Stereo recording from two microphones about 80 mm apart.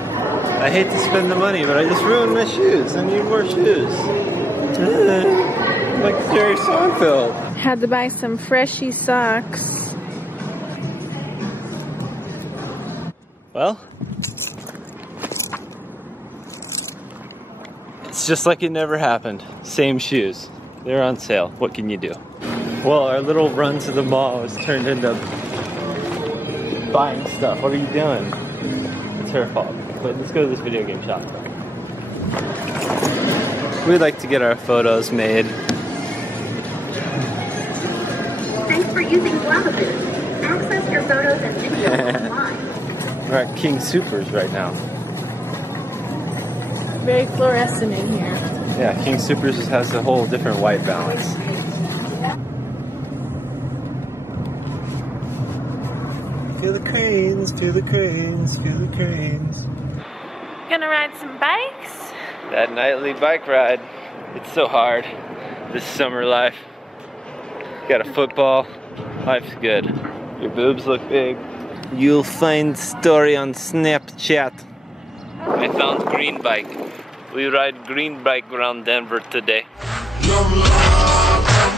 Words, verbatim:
I hate to spend the money, but I just ruined my shoes. I need more shoes. Like Jerry Seinfeld. Had to buy some Freshie socks. Well, it's just like it never happened. Same shoes. They're on sale. What can you do? Well, our little run to the mall has turned into buying stuff. What are you doing? It's her fault. But let's go to this video game shop. We'd like to get our photos made. Thanks for using Blababoo. Access your photos and videos online. We're at King Soopers right now. Very fluorescent in here. Yeah, King Soopers just has a whole different white balance. Feel the cranes, feel the cranes, feel the cranes. Gonna ride some bikes. That nightly bike ride. It's so hard. This summer life. Got a football. Life's good. Your boobs look big. You'll find story on Snapchat. I found green bike. We ride green bike around Denver today.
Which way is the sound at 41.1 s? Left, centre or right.
Right.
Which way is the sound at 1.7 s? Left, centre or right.
Right.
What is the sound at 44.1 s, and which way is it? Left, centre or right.
Speech, right.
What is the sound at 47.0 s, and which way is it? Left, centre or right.
Speech, left.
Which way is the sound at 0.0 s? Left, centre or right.
Right.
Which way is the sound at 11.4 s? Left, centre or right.
Left.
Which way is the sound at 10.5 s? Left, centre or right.
Right.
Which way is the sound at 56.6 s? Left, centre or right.
Right.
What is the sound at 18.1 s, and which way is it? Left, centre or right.
Speech, centre.